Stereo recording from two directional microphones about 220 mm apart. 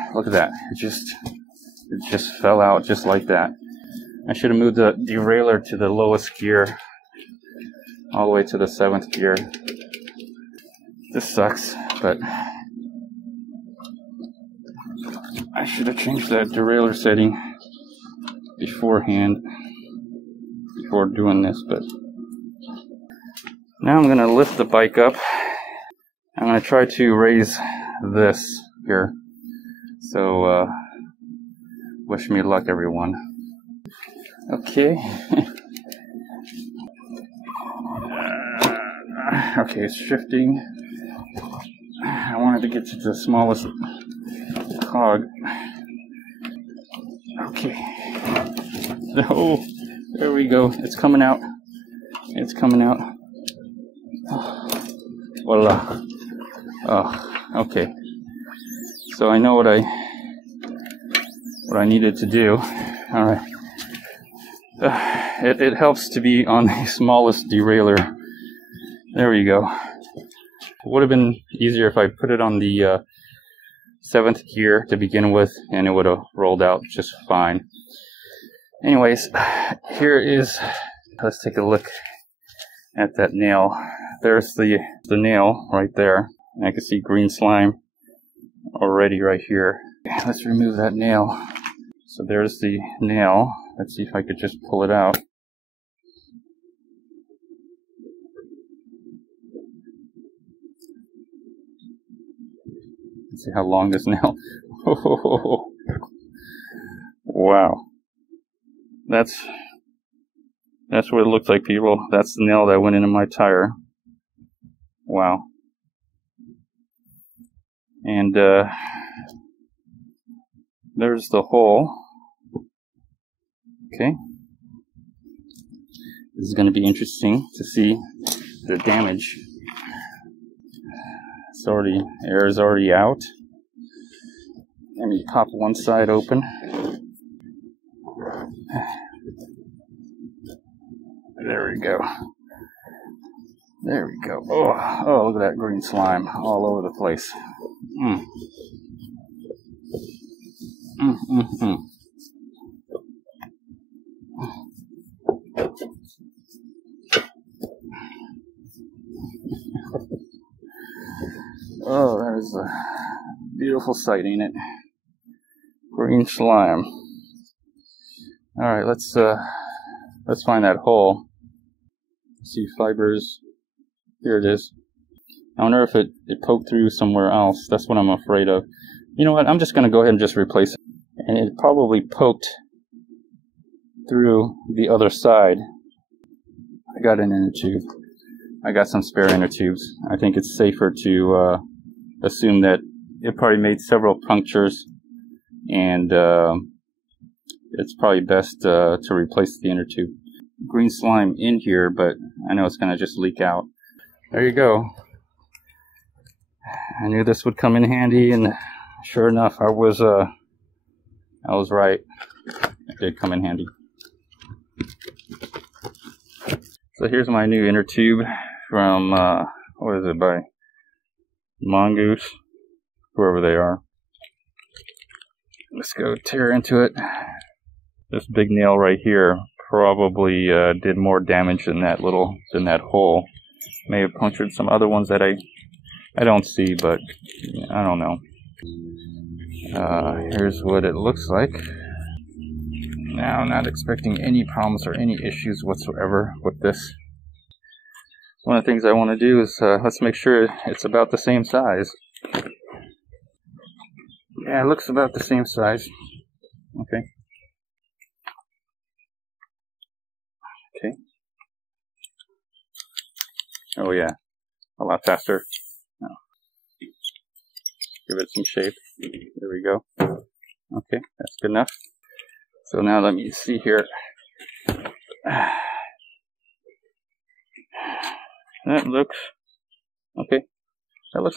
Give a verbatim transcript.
Look at that. It just it just fell out just like that. I should have moved the derailleur to the lowest gear, all the way to the seventh gear. This sucks, but I should have changed that derailleur setting beforehand, before doing this. But now I'm going to lift the bike up. I'm going to try to raise this here. So, uh, wish me luck, everyone. Okay. uh, okay, it's shifting. I wanted to get to the smallest cog. Okay. Oh, there we go. It's coming out. It's coming out. Oh, voila. Oh, okay. So I know what I what I needed to do. All right. Uh, it it helps to be on the smallest derailleur. There we go. It would have been easier if I put it on the uh, seventh gear to begin with, and it would have rolled out just fine. Anyways, here is. Let's take a look at that nail. There's the the nail right there. And I can see green slime already right here. Let's remove that nail. So there's the nail. Let's see if I could just pull it out. Let's see how long this nail. Oh, wow. That's that's what it looks like, people. That's the nail that went into my tire. Wow. And uh, there's the hole. Okay. This is going to be interesting to see the damage. It's already, air is already out. Let me pop one side open. There we go. There we go. Oh, oh, look at that green slime all over the place. Mm. Mm, mm, mm. Oh, that is a beautiful sight, ain't it? Green slime. All right, let's uh, let's find that hole. See fibers. Here it is. I wonder if it, it poked through somewhere else. That's what I'm afraid of. You know what? I'm just going to go ahead and just replace it. And it probably poked through the other side. I got an inner tube. I got some spare inner tubes. I think it's safer to uh, assume that it probably made several punctures. And uh, it's probably best uh, to replace the inner tube. Green slime in here, but I know it's going to just leak out. There you go. I knew this would come in handy, and sure enough, I was uh, I was right. It did come in handy. So here's my new inner tube from uh, what is it, by Mongoose, whoever they are. Let's go tear into it. This big nail right here probably uh, did more damage than that little than that hole. May have punctured some other ones that I I don't see, but I don't know. Uh, here's what it looks like. Now, I'm not expecting any problems or any issues whatsoever with this. One of the things I want to do is uh, let's make sure it's about the same size. Yeah, it looks about the same size. Okay. Okay. Oh yeah, a lot faster. Oh. Give it some shape. There we go. Okay, that's good enough. So now let me see here. That looks okay. That looks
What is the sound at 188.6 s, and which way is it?
Speech, centre (ahead or behind).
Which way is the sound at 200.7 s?
Centre (ahead or behind).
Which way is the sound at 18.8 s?
20° right (ahead or behind).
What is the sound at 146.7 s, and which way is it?
Speech, 15° right (ahead or behind).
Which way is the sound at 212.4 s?
5° right (ahead or behind).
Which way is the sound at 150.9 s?
10° right (ahead or behind).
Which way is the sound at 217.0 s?
10° right (ahead or behind).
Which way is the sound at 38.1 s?
10° right (ahead or behind).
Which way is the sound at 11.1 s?
10° right (ahead or behind).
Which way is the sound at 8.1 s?
15° right (ahead or behind).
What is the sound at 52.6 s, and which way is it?
Speech, 20° right (ahead or behind).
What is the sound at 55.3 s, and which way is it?
Speech, 15° right (ahead or behind).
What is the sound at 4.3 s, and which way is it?
Speech, 5° right (ahead or behind).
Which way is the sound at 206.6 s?
10° right (ahead or behind).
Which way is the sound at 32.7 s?
Centre (ahead or behind).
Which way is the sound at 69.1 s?
Centre (ahead or behind).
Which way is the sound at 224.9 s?
5° right (ahead or behind).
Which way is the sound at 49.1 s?
25° right (ahead or behind).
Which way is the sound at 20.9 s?
20° right (ahead or behind).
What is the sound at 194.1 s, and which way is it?
Speech, centre (ahead or behind).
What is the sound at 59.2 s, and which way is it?
Speech, 15° right (ahead or behind).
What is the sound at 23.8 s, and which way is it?
Speech, centre (ahead or behind).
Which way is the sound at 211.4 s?
10° right (ahead or behind).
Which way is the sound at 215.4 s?
30° right (ahead or behind).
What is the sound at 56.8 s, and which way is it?
Speech, 15° right (ahead or behind).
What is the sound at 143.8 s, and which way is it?
Speech, 10° right (ahead or behind).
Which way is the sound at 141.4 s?
15° right (ahead or behind).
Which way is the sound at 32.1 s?
15° right (ahead or behind).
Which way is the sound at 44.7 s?
10° right (ahead or behind).